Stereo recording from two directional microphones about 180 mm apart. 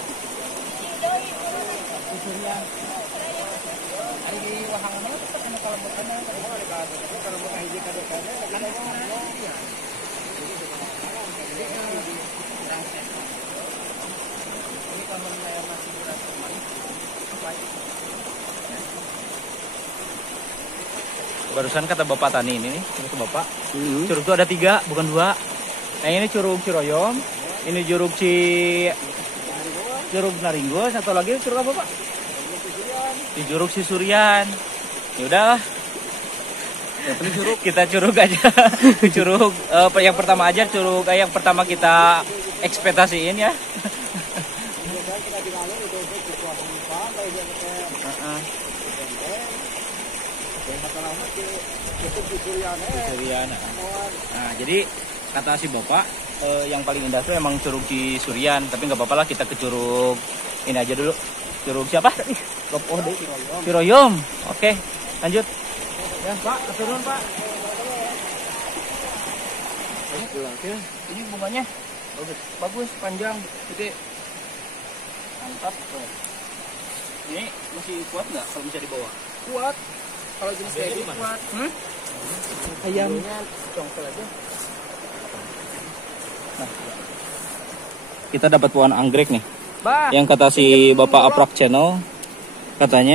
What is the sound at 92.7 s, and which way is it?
Speech, 45° right (ahead or behind).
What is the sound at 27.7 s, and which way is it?
Speech, 5° right (ahead or behind).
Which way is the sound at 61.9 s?
Centre (ahead or behind).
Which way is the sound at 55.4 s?
55° right (ahead or behind).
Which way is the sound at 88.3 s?
55° right (ahead or behind).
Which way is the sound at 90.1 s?
30° right (ahead or behind).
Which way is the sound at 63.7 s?
Centre (ahead or behind).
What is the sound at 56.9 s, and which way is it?
Speech, 20° right (ahead or behind).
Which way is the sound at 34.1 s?
5° right (ahead or behind).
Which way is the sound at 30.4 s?
Centre (ahead or behind).